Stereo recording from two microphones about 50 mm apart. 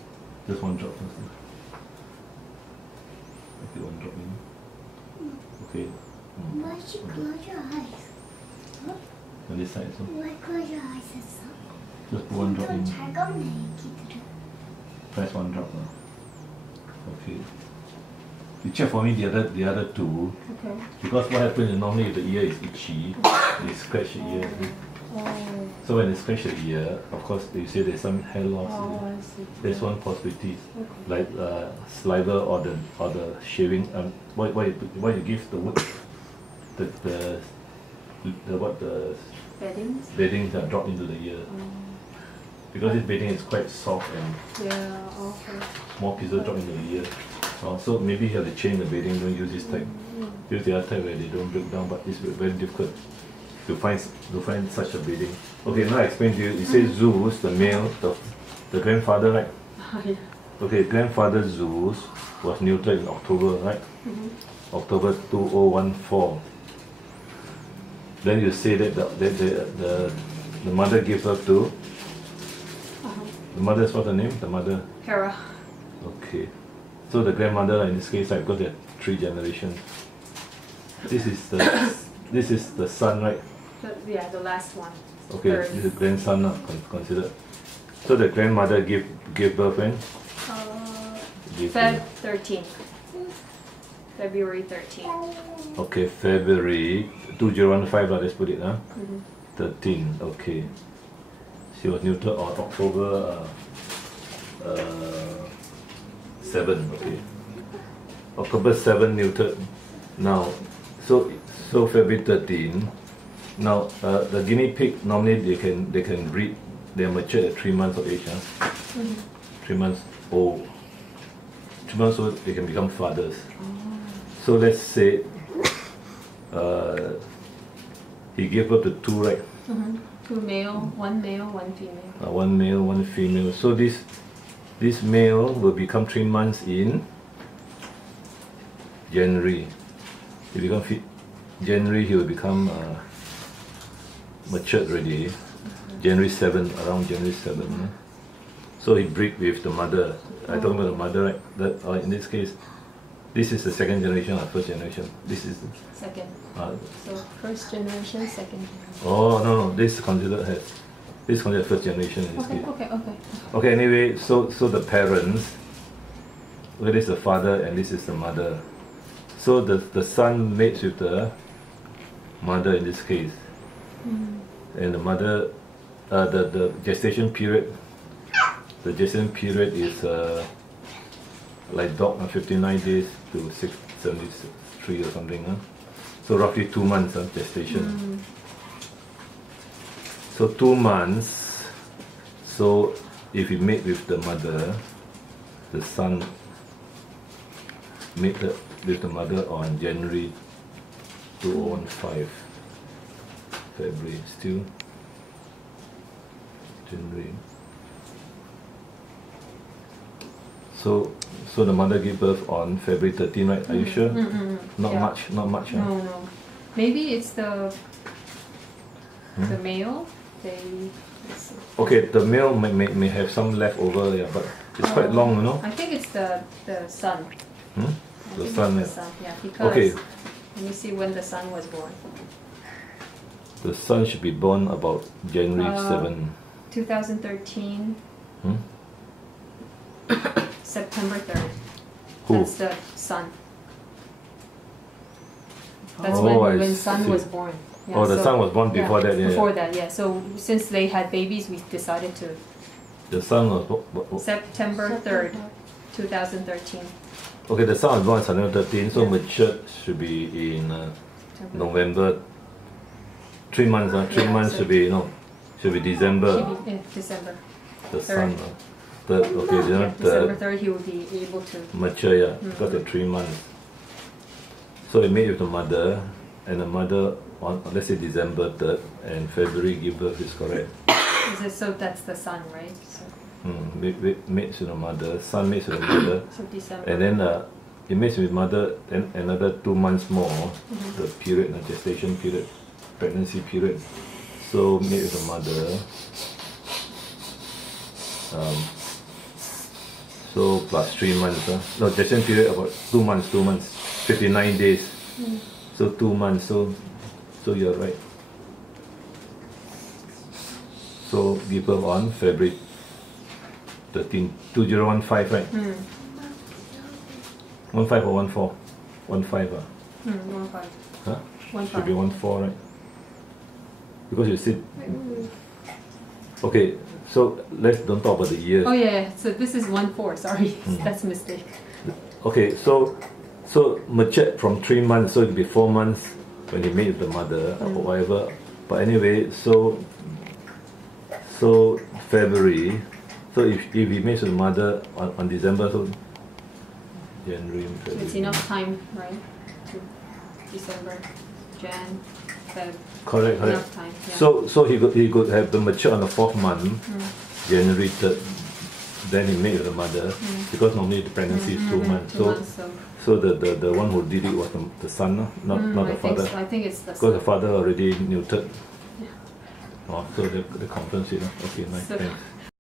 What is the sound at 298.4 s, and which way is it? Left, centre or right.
Rub, centre.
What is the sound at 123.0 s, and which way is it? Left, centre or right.
Speech, centre.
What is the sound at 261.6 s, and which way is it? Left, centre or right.
Speech, left.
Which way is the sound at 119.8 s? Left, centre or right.
Left.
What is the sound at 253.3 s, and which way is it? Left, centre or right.
Speech, centre.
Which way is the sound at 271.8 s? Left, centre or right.
Left.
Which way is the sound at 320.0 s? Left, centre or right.
Centre.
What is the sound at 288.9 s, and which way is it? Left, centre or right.
Speech, left.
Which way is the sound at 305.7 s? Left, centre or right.
Left.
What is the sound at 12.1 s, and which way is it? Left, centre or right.
A man's voice, centre.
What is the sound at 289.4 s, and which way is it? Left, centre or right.
Speech, left.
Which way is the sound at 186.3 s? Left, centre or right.
Left.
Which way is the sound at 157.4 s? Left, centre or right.
Centre.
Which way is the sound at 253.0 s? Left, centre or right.
Left.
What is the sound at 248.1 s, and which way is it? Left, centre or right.
Speech, left.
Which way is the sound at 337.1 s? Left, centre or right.
Left.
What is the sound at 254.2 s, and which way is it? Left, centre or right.
A woman's voice, centre.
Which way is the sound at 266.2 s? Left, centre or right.
Centre.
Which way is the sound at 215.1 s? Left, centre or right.
Left.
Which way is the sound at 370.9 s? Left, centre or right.
Left.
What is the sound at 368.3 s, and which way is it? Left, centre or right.
Speech, left.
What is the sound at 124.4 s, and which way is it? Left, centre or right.
Speech, left.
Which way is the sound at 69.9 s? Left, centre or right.
Centre.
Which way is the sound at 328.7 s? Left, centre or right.
Centre.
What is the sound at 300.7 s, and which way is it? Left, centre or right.
Speech, left.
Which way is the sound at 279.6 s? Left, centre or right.
Left.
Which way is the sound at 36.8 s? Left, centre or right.
Centre.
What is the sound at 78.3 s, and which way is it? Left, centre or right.
Speech, centre.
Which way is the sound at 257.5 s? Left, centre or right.
Centre.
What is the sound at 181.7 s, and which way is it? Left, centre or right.
Speech, left.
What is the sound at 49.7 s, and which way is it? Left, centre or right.
Speech, centre.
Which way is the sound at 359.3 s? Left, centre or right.
Left.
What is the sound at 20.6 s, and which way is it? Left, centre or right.
A man's voice, centre.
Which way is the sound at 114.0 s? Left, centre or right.
Left.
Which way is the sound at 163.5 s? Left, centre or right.
Left.